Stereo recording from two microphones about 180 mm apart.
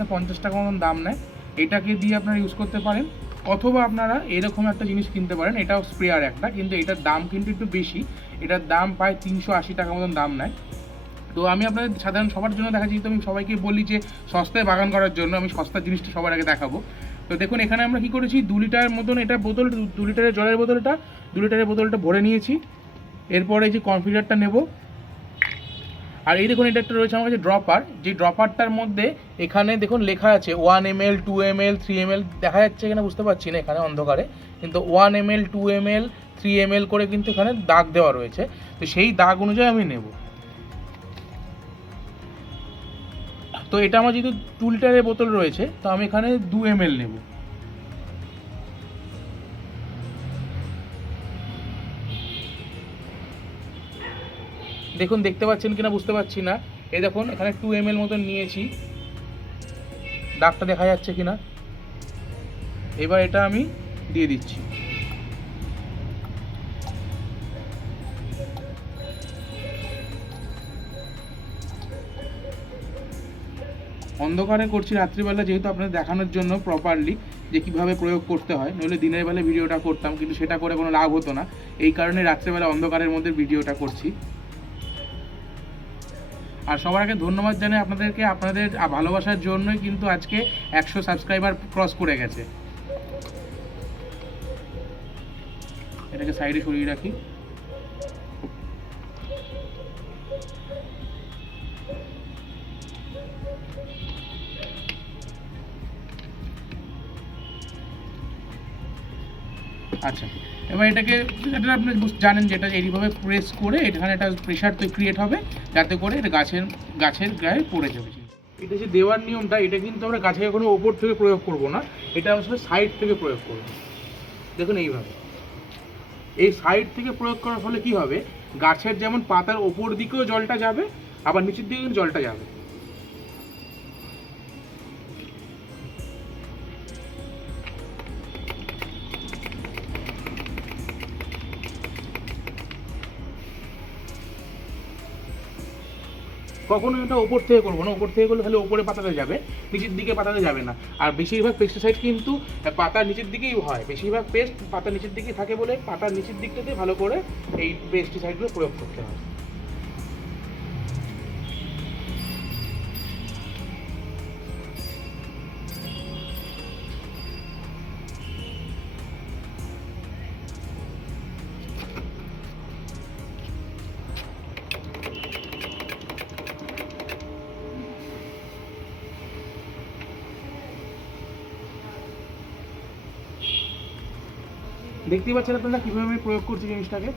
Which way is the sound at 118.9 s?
5° left (ahead or behind).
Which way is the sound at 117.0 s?
10° right (ahead or behind).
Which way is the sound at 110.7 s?
5° right (ahead or behind).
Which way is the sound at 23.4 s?
15° right (ahead or behind).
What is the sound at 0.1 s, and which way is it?
A man's voice, 10° right (ahead or behind).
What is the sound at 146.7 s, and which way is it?
Speech, 10° left (ahead or behind).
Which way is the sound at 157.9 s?
Centre (ahead or behind).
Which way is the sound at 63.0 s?
Centre (ahead or behind).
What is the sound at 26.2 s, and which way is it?
A man's voice, 10° right (ahead or behind).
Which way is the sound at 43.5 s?
Centre (ahead or behind).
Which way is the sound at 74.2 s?
5° right (ahead or behind).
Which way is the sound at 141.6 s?
10° left (ahead or behind).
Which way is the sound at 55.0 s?
5° right (ahead or behind).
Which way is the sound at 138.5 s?
10° left (ahead or behind).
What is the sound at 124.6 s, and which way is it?
A man's voice, centre (ahead or behind).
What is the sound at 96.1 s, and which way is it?
Speech, 5° right (ahead or behind).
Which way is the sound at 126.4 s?
10° left (ahead or behind).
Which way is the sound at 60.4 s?
Centre (ahead or behind).